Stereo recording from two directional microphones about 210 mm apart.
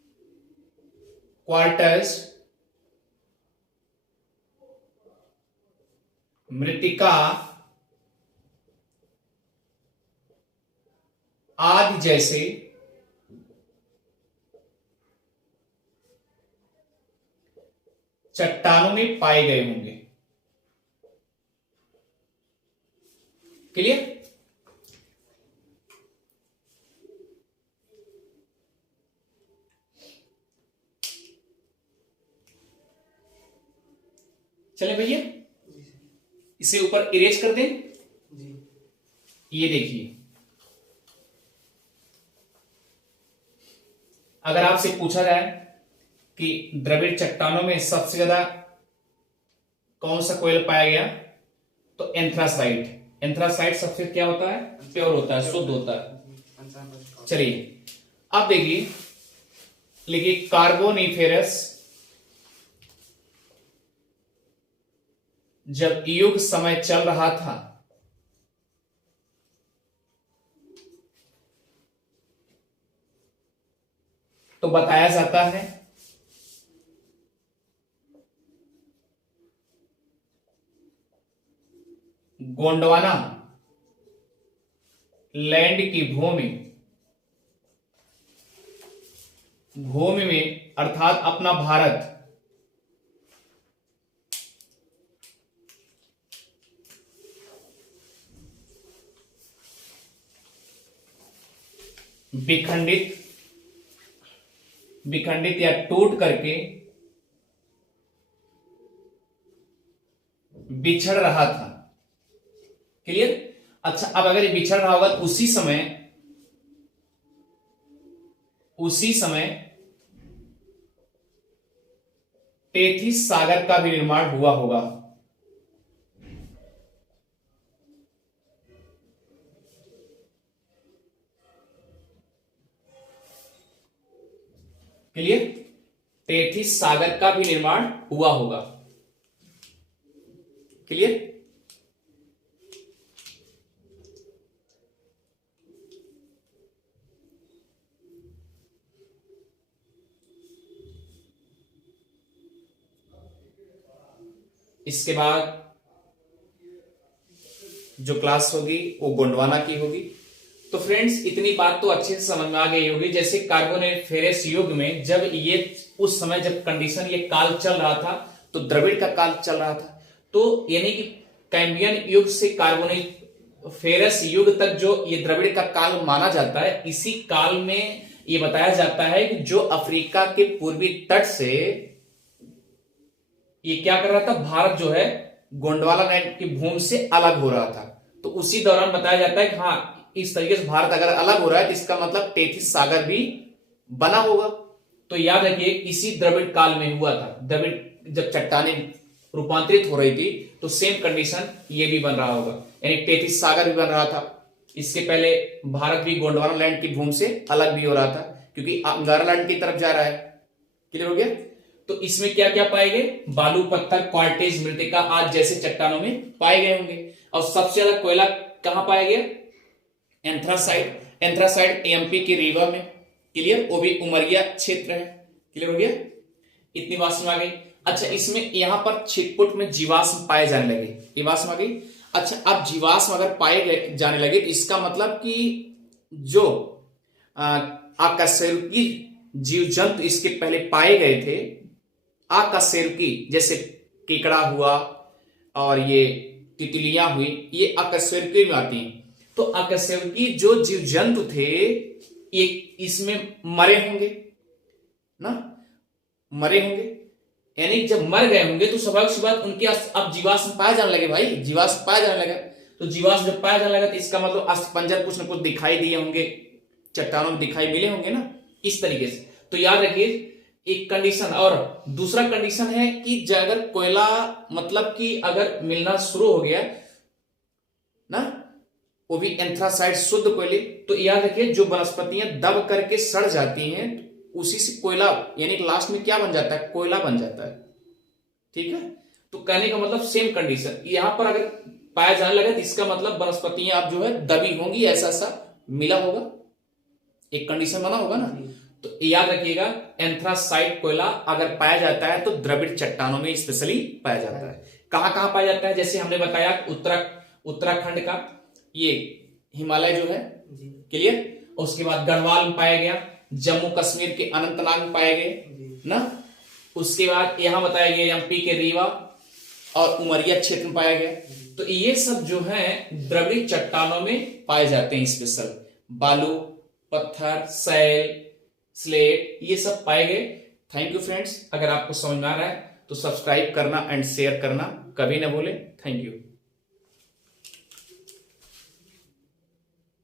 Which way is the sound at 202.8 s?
15° right (ahead or behind).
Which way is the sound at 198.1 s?
15° right (ahead or behind).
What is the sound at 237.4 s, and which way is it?
A man's voice, 20° right (ahead or behind).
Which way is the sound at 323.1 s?
10° right (ahead or behind).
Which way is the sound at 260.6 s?
20° right (ahead or behind).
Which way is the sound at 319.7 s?
25° right (ahead or behind).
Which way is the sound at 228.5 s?
25° right (ahead or behind).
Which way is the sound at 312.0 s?
15° right (ahead or behind).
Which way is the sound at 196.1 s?
15° right (ahead or behind).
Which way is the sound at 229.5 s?
10° right (ahead or behind).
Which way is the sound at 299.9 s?
10° right (ahead or behind).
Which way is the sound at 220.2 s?
35° right (ahead or behind).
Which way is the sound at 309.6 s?
25° right (ahead or behind).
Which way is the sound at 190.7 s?
15° right (ahead or behind).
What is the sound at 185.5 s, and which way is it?
Speech, 15° right (ahead or behind).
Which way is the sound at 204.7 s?
10° right (ahead or behind).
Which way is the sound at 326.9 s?
30° right (ahead or behind).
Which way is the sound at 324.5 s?
30° right (ahead or behind).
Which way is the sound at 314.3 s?
25° right (ahead or behind).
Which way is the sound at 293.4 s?
25° right (ahead or behind).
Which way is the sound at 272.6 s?
20° right (ahead or behind).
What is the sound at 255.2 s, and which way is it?
Speech, 15° right (ahead or behind).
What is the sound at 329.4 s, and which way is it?
Speech, 10° right (ahead or behind).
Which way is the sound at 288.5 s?
20° right (ahead or behind).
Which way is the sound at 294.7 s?
25° right (ahead or behind).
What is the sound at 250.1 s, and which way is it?
Speech, 15° right (ahead or behind).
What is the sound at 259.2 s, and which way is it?
Speech, 10° right (ahead or behind).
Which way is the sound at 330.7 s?
25° right (ahead or behind).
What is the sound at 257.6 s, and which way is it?
Speech, 15° right (ahead or behind).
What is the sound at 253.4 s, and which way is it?
Speech, 15° right (ahead or behind).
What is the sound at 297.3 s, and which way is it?
Speech, 25° right (ahead or behind).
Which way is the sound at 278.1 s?
20° right (ahead or behind).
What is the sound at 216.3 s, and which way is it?
Speech, 35° right (ahead or behind).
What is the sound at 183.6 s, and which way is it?
Speech, 10° right (ahead or behind).